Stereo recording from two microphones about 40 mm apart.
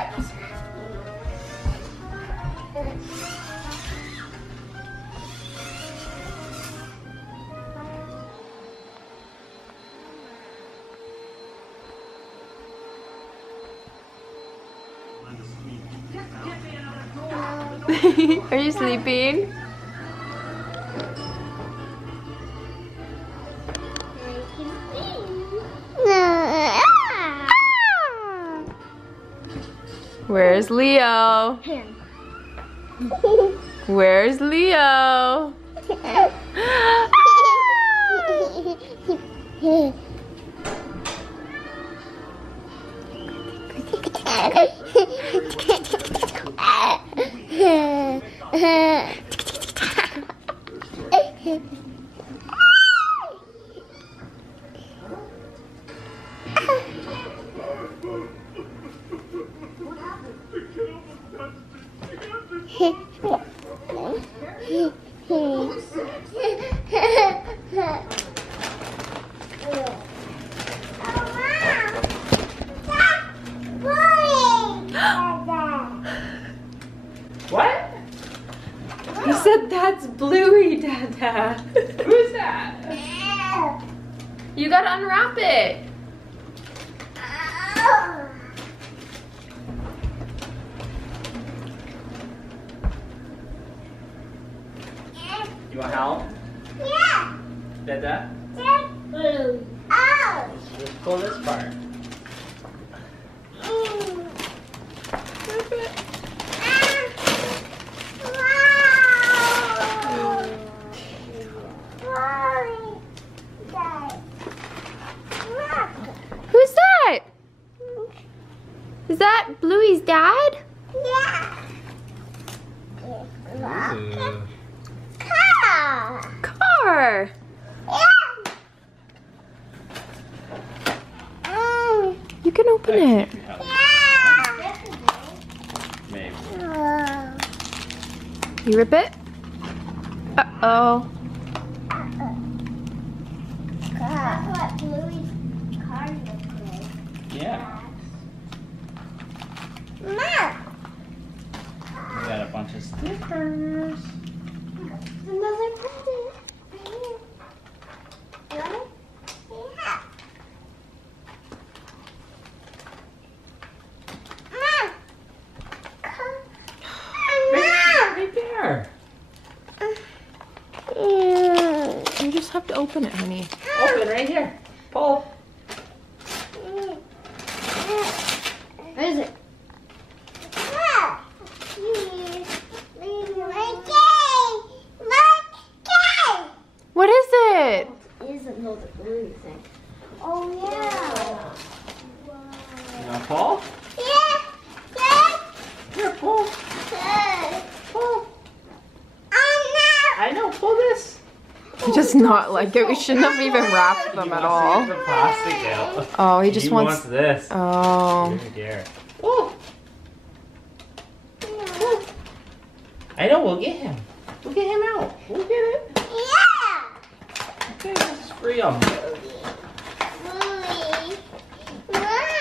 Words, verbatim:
Are you sleeping? Where's Leo? Where's Leo? What? You said that's Bluey, Dada. Who's that? You gotta unwrap it. You want help? Yeah. Dada? Yeah. Blue. Oh. Let's pull this part. Mm. Who's that? Is that Bluey's dad? Yeah. Ooh. Car. Car. Yeah. Mm. You can open it. Yeah. Maybe. Uh. You rip it? Uh-oh. That's what Bluey's car looks like. Yeah. Mom. We got a bunch of stickers. Another present. Right here. You want it? Yeah. Mom. Come. Mom. Right there. You just have to open it, honey. Open right here. Pull. What is it? What is it? It isn't no the blue thing. Oh yeah. You want to pull? Yeah. Yeah. Here, pull. Yeah. Pull. Oh no. I know. Pull this. He does not like it. We shouldn't have even wrapped them at all. The plastic out. Oh, he just he wants, wants this. Oh. Oh. I know. We'll get him. We'll get him out. We'll get it. Yeah. Okay, let's free him.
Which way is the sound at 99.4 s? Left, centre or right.
Centre.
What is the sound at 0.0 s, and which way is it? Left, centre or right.
Music, centre.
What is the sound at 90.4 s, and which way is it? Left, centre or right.
Printer, centre.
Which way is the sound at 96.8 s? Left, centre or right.
Centre.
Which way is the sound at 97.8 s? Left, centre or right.
Centre.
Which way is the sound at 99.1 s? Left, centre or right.
Centre.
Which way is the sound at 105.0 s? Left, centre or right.
Centre.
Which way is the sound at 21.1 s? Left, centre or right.
Centre.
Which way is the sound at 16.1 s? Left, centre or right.
Centre.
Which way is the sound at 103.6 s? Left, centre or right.
Centre.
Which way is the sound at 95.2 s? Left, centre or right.
Centre.